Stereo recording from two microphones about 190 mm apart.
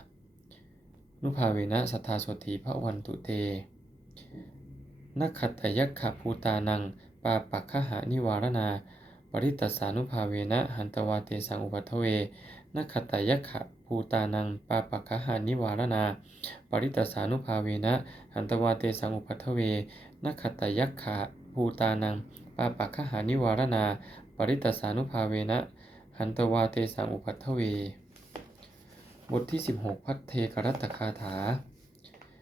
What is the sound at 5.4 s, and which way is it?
Speech, 10° left (ahead or behind).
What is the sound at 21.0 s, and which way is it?
Speech, 10° left (ahead or behind).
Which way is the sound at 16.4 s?
5° left (ahead or behind).